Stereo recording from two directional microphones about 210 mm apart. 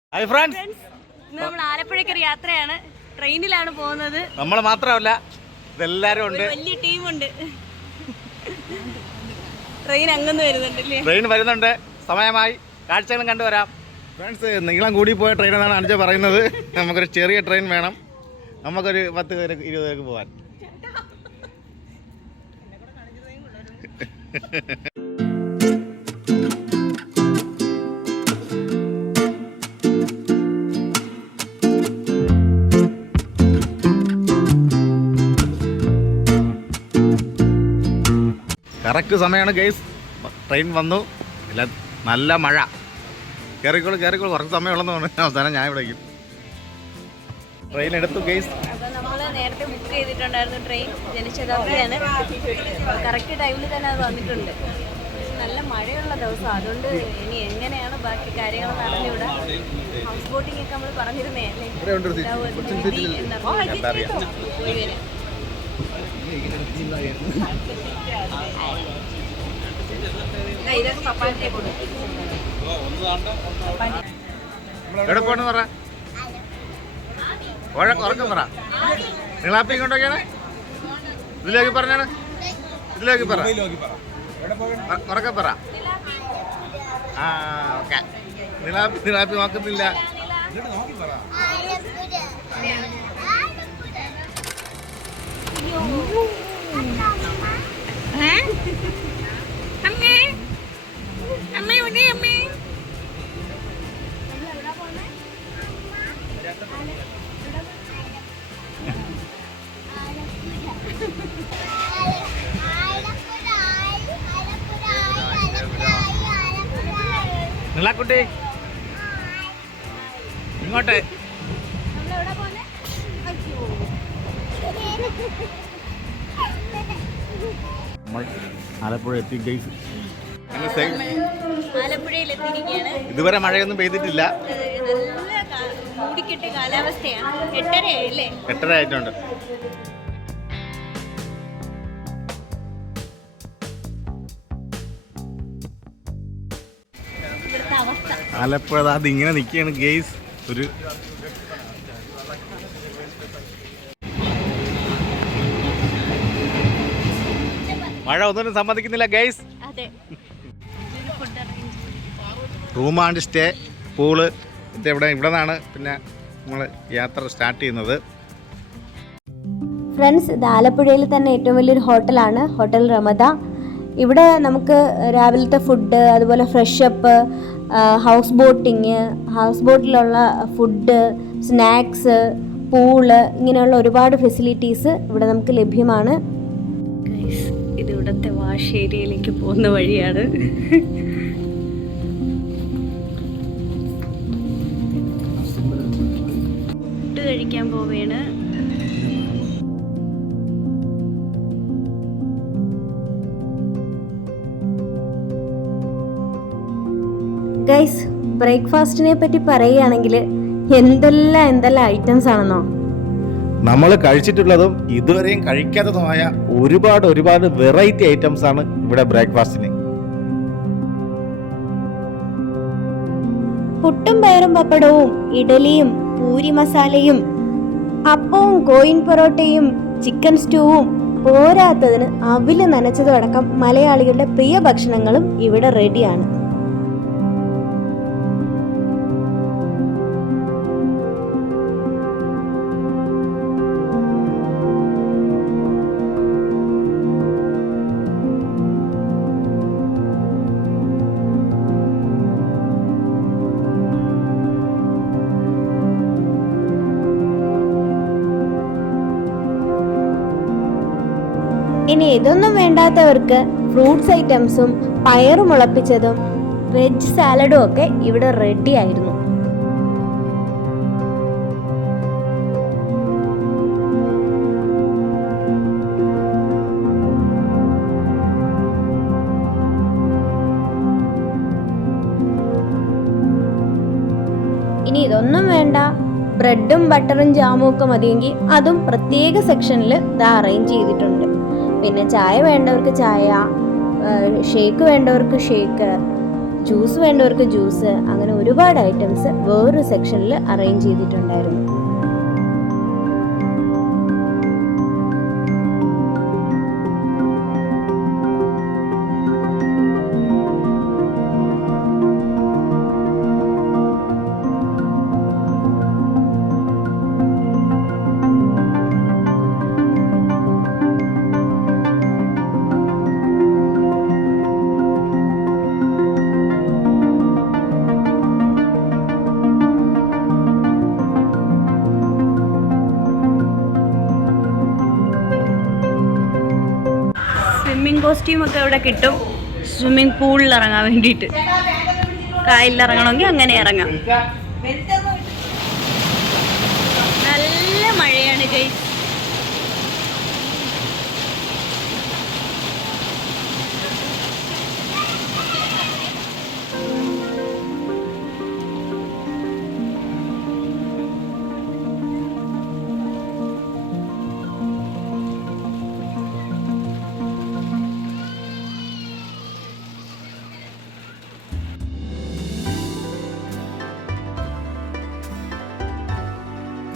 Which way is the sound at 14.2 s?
15° left (ahead or behind).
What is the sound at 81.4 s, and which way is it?
A man's voice, 5° right (ahead or behind).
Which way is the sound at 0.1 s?
5° left (ahead or behind).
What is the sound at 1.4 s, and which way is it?
A woman's voice, 10° right (ahead or behind).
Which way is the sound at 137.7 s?
35° right (ahead or behind).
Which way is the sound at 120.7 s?
5° right (ahead or behind).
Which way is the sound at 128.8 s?
10° left (ahead or behind).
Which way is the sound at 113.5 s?
20° right (ahead or behind).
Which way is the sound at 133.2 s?
Centre (ahead or behind).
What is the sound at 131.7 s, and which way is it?
A woman's voice, 20° right (ahead or behind).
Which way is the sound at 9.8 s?
15° right (ahead or behind).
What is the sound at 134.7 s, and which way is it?
Chatter, 20° right (ahead or behind).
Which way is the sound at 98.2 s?
5° right (ahead or behind).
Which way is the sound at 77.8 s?
5° right (ahead or behind).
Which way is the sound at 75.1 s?
Centre (ahead or behind).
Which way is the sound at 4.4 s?
5° left (ahead or behind).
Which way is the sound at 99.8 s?
5° right (ahead or behind).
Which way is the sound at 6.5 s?
25° right (ahead or behind).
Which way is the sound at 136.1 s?
25° right (ahead or behind).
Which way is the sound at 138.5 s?
Centre (ahead or behind).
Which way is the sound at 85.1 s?
Centre (ahead or behind).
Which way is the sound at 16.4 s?
Centre (ahead or behind).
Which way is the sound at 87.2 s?
5° right (ahead or behind).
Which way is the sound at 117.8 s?
30° left (ahead or behind).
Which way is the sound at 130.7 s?
Centre (ahead or behind).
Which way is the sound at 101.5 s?
5° right (ahead or behind).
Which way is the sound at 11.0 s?
5° left (ahead or behind).